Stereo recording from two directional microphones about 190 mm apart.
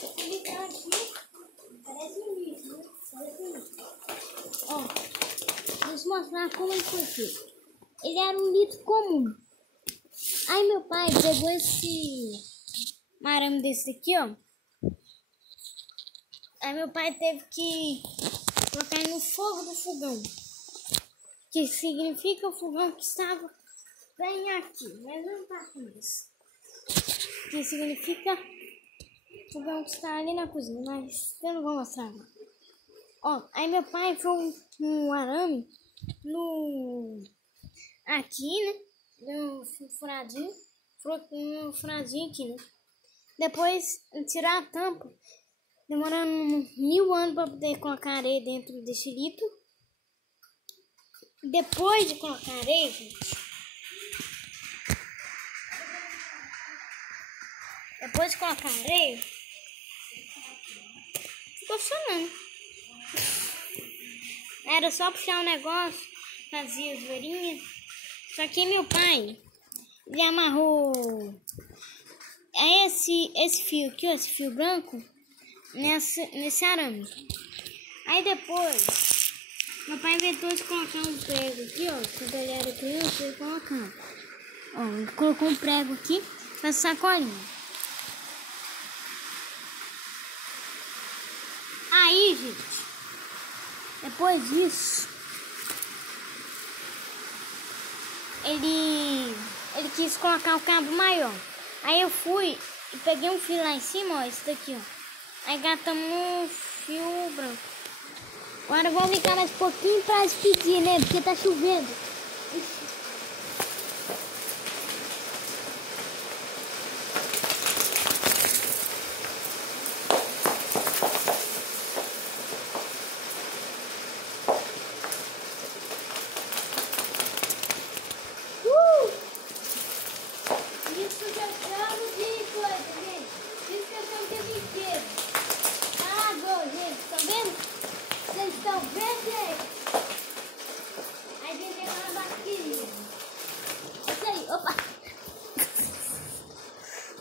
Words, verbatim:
Ini lagi ada sini, ada sini. Oh, vou mostrar como ele foi feito. Ele era um litro comum. Aí meu pai pegou esse arame desse aqui, ó. Aí meu pai teve que colocar no fogo do fogão, que significa o fogão que estava bem aqui, mas não tá com isso. Que significa o fogão que está ali na cozinha, mas eu não vou mostrar não. Ó, aí meu pai foi um, um arame no aqui, né? Deu um furadinho, um furadinho aqui, né? Depois tirar a tampa, demorando mil anos para poder colocar areia dentro desse litro. Depois de colocar areia, gente, depois de colocar areia, ficou funcionando. Era só puxar o negócio, fazia as varinhas. Só que meu pai, ele amarrou esse, esse fio aqui, ó, esse fio branco, nesse, nesse arame. Aí depois, meu pai inventou de colocar um prego aqui, ó. Quando ele era criança, ele colocava. Ó, ele colocou um prego aqui na sacolinha. Aí, gente, depois disso, ele, ele quis colocar o cabo maior. Aí eu fui e peguei um fio lá em cima, ó, esse daqui, ó. Aí gatamos um fio branco. Agora eu vou ligar mais um pouquinho pra despedir, né? Porque tá chovendo. Isso que eu chamo de coisa, gente. Isso que eu chamo de brinquedo. Água, gente. Estão vendo? Vocês estão vendo, gente? Aí vem pegar uma bateria. Isso aí, opa.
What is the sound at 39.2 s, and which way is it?
A woman's voice, 15° right (ahead or behind).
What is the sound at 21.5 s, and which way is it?
Speech, 15° left (ahead or behind).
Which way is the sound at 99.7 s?
15° left (ahead or behind).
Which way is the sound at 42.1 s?
25° left (ahead or behind).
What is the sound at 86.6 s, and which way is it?
Speech, centre (ahead or behind).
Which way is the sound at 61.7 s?
15° left (ahead or behind).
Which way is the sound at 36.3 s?
5° right (ahead or behind).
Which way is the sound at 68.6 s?
30° left (ahead or behind).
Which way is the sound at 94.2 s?
15° right (ahead or behind).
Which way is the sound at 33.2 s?
35° left (ahead or behind).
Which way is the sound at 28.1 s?
20° left (ahead or behind).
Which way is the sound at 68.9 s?
50° left (ahead or behind).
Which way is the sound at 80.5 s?
5° right (ahead or behind).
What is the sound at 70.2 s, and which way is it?
A child's voice, 35° left (ahead or behind).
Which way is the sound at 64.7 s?
10° left (ahead or behind).